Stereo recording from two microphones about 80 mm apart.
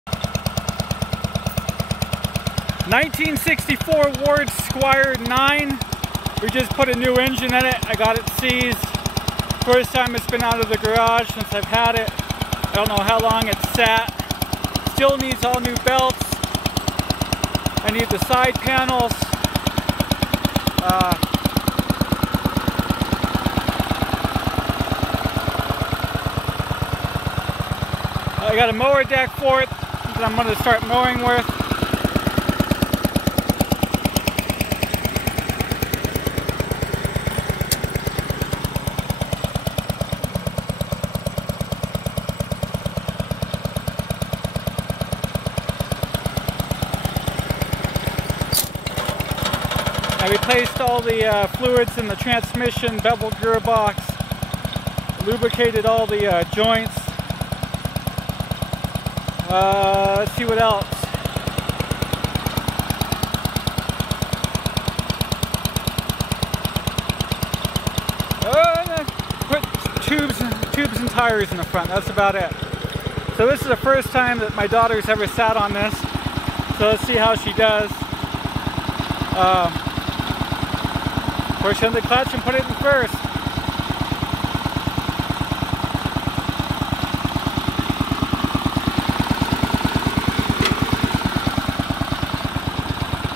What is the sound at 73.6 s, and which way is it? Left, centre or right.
Speech, centre.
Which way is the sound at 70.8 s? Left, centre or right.
Centre.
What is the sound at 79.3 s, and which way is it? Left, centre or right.
Speech, centre.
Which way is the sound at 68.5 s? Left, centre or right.
Centre.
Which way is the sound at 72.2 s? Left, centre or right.
Centre.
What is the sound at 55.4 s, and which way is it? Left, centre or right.
Speech, left.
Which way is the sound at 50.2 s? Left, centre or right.
Centre.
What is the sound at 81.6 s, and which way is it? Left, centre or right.
Speech, left.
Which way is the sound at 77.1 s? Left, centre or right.
Left.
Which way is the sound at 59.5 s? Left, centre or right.
Centre.